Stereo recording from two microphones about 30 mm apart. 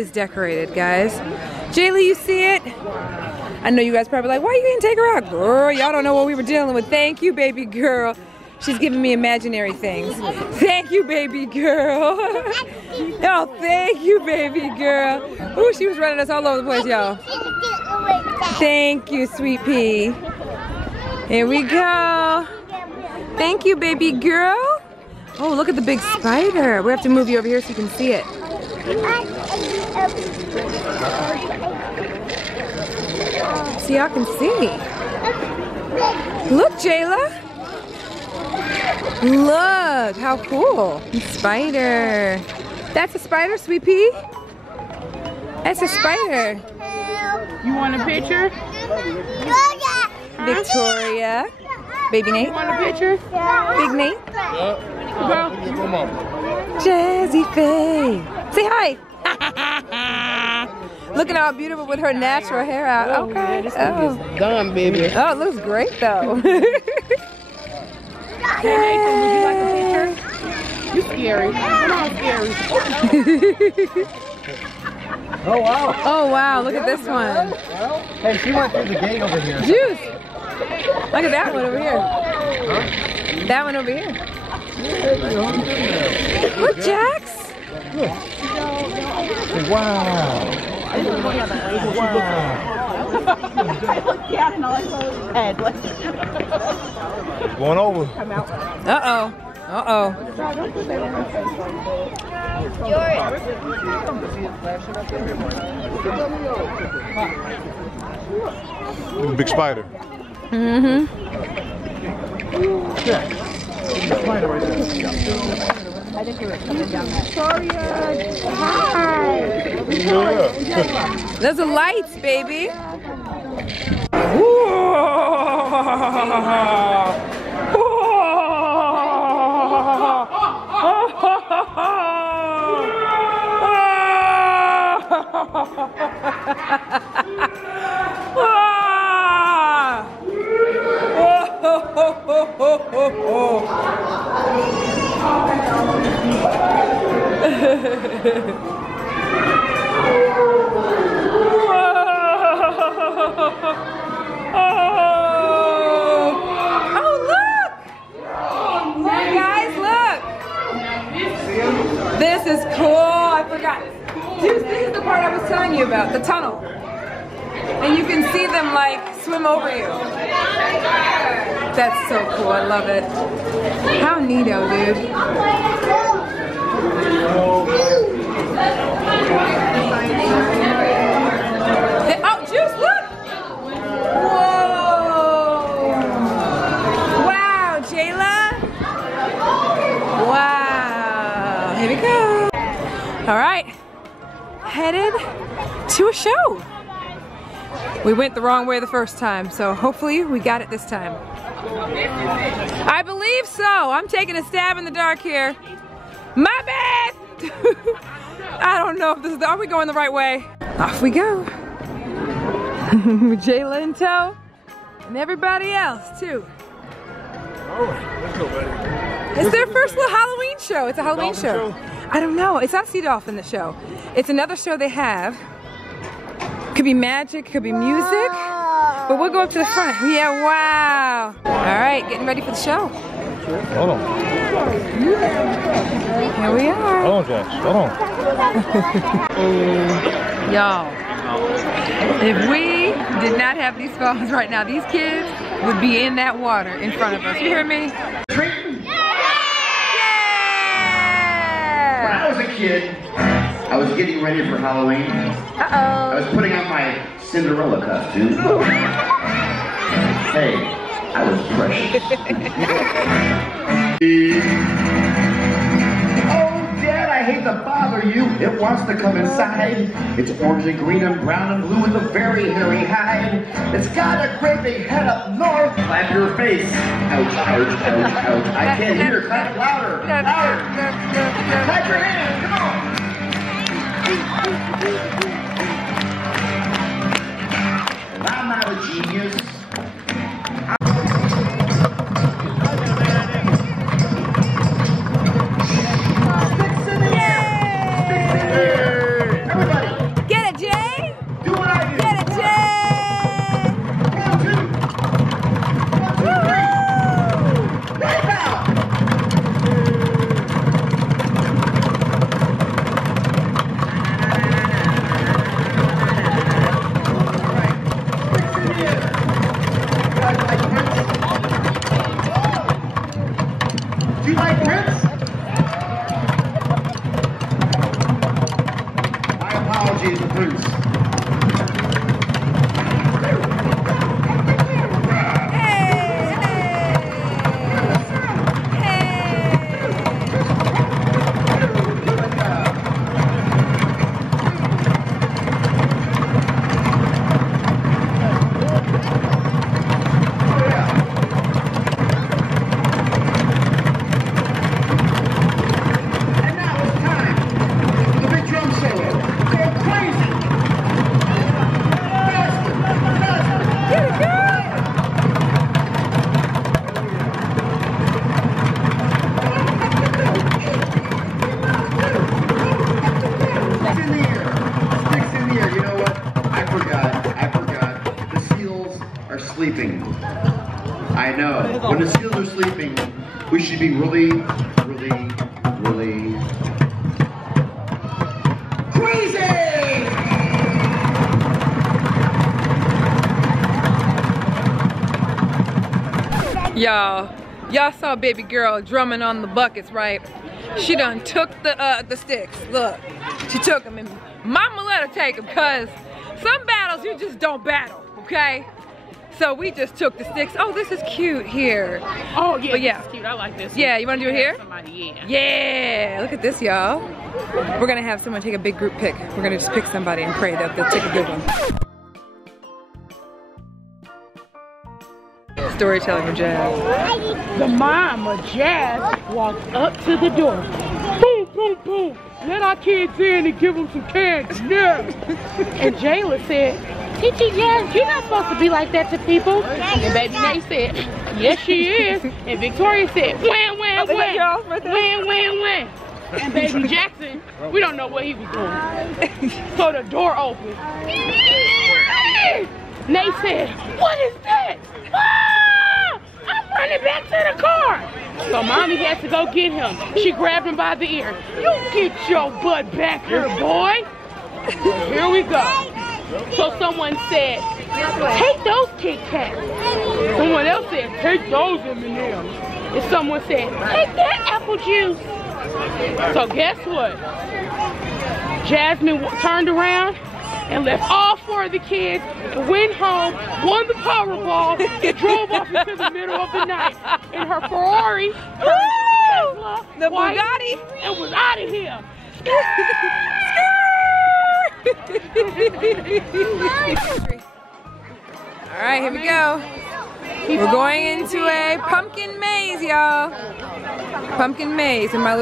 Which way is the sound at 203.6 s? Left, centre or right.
Centre.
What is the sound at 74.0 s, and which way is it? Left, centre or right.
A woman's voice, left.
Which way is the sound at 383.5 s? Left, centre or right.
Right.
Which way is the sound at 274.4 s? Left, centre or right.
Right.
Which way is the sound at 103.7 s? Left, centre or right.
Right.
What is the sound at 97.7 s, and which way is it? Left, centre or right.
Speech, left.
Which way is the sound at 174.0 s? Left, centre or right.
Right.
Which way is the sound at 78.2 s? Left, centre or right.
Left.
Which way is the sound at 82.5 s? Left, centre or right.
Right.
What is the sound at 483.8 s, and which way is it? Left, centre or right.
Speech, right.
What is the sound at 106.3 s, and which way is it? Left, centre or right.
Speech, centre.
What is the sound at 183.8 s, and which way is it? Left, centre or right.
Chatter, centre.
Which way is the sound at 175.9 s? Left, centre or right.
Right.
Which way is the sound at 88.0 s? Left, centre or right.
Right.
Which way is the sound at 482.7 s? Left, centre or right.
Centre.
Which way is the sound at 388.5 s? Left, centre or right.
Right.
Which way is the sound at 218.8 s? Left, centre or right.
Left.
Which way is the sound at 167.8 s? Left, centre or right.
Centre.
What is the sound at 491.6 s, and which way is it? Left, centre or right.
Speech, centre.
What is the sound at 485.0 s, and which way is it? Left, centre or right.
Speech, left.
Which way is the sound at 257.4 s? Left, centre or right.
Centre.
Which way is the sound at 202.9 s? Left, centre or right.
Right.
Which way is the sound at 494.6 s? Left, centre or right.
Left.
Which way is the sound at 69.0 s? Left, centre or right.
Left.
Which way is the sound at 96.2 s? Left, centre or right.
Left.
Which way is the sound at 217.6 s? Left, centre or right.
Centre.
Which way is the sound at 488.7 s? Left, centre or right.
Left.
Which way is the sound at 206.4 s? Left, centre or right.
Right.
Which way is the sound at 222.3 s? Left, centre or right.
Right.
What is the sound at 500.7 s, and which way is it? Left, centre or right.
Speech, centre.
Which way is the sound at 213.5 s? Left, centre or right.
Right.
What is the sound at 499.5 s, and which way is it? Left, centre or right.
Chatter, right.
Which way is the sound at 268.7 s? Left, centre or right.
Right.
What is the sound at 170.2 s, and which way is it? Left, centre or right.
A woman's voice, centre.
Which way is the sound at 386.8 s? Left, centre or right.
Left.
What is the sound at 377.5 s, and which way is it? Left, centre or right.
Music, left.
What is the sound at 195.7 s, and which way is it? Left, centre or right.
Speech, centre.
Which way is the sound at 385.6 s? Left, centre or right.
Left.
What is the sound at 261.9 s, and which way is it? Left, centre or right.
Speech, left.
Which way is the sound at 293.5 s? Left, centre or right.
Right.